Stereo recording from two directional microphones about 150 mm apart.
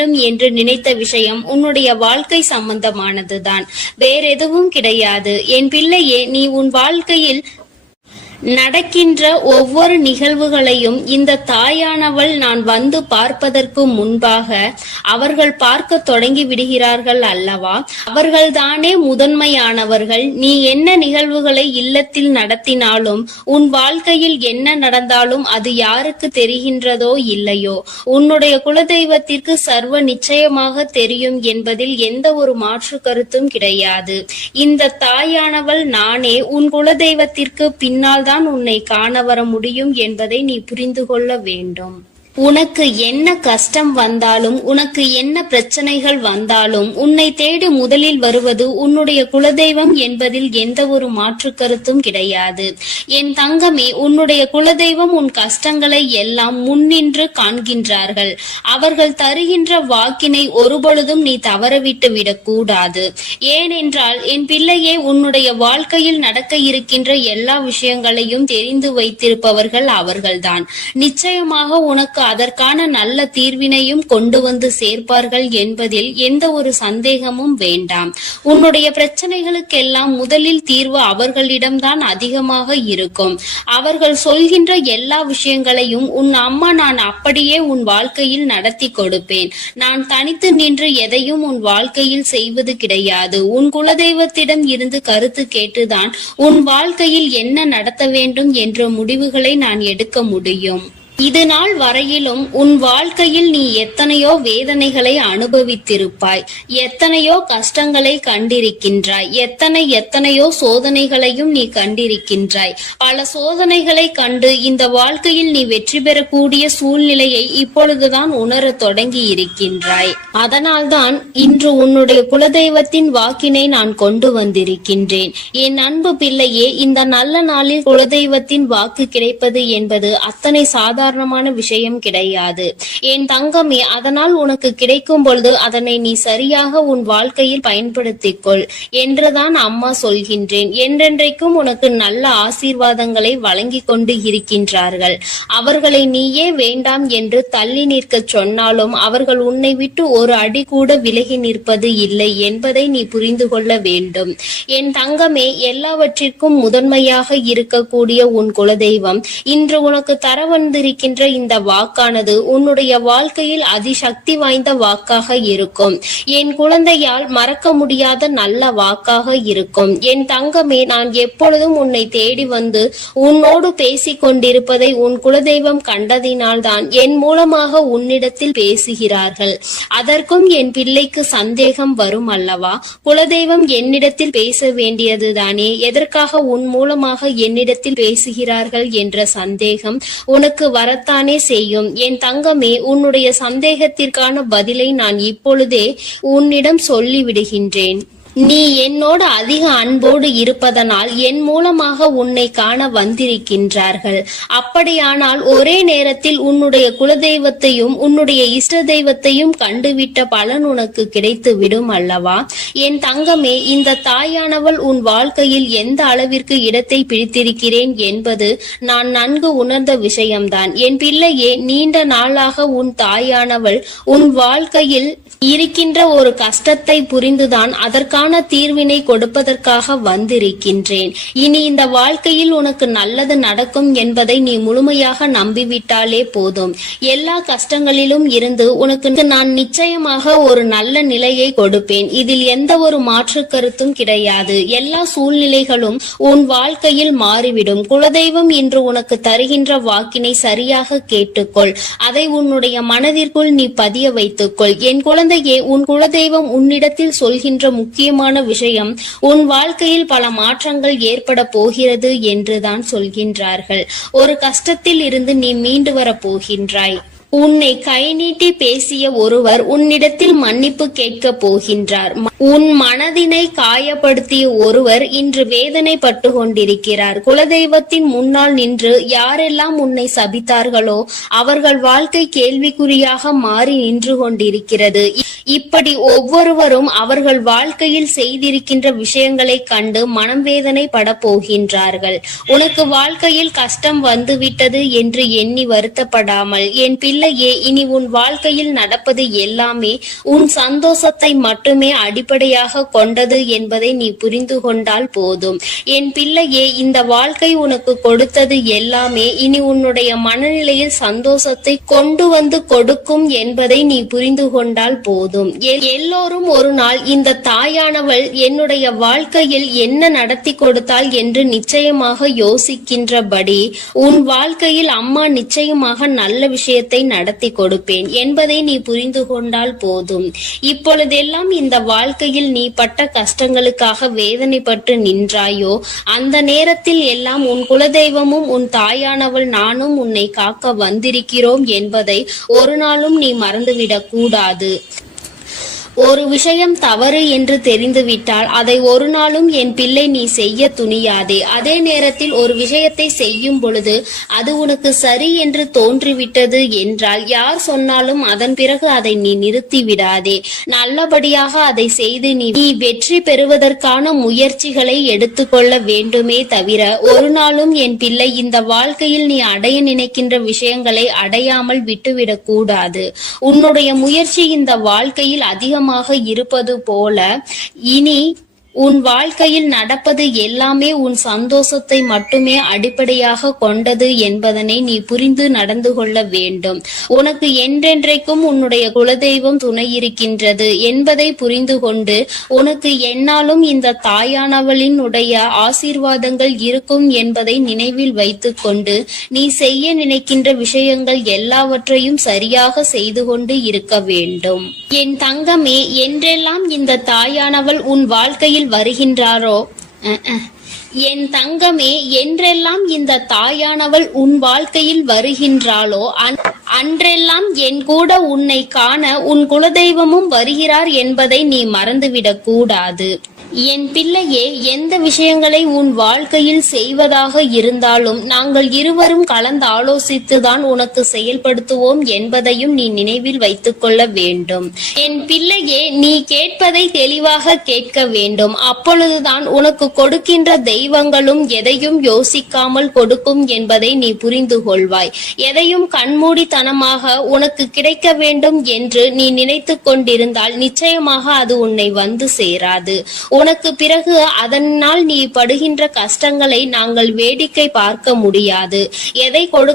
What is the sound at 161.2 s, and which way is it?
A woman's voice, 40° left (ahead or behind).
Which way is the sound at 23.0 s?
40° left (ahead or behind).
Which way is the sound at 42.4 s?
45° left (ahead or behind).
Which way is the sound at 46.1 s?
45° left (ahead or behind).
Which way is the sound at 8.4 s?
45° left (ahead or behind).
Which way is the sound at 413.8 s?
35° left (ahead or behind).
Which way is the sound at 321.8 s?
45° left (ahead or behind).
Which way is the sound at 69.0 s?
50° left (ahead or behind).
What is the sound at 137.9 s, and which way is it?
A woman's voice, 45° left (ahead or behind).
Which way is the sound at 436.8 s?
40° left (ahead or behind).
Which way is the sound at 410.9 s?
45° left (ahead or behind).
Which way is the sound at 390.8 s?
45° left (ahead or behind).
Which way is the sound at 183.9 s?
40° left (ahead or behind).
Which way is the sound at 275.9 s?
45° left (ahead or behind).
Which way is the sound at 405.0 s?
40° left (ahead or behind).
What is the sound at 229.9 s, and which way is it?
A woman's voice, 35° left (ahead or behind).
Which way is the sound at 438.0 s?
40° left (ahead or behind).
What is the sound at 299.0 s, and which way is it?
A woman's voice, 40° left (ahead or behind).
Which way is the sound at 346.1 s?
40° left (ahead or behind).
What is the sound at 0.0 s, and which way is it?
A woman's voice, 45° left (ahead or behind).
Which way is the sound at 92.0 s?
45° left (ahead or behind).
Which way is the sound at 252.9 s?
40° left (ahead or behind).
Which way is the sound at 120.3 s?
35° left (ahead or behind).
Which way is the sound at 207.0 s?
40° left (ahead or behind).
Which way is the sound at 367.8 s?
45° left (ahead or behind).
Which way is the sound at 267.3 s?
45° left (ahead or behind).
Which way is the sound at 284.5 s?
50° left (ahead or behind).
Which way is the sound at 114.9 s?
50° left (ahead or behind).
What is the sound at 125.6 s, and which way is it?
A woman's voice, 35° left (ahead or behind).